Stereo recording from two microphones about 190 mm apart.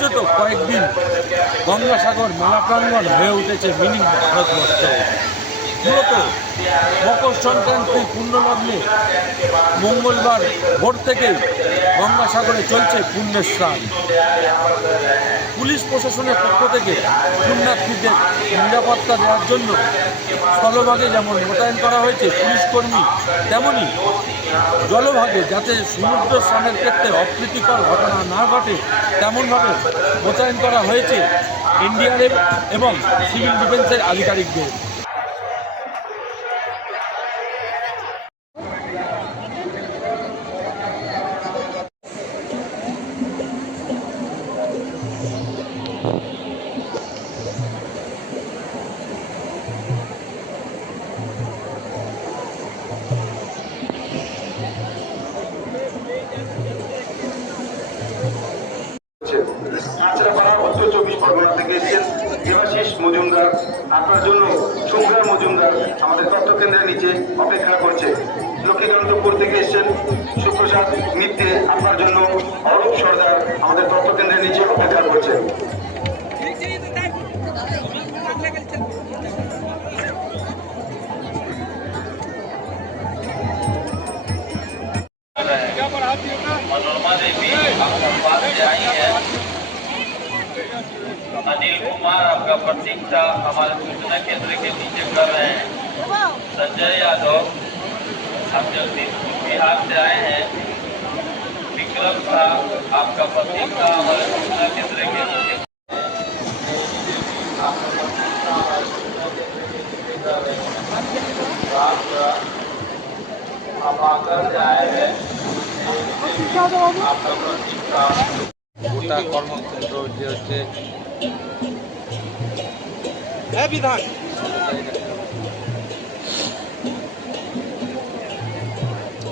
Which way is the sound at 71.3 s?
45° right (ahead or behind).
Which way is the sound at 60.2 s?
45° right (ahead or behind).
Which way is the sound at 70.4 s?
50° left (ahead or behind).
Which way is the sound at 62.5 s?
45° right (ahead or behind).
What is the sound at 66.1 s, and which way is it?
A man's voice, 45° right (ahead or behind).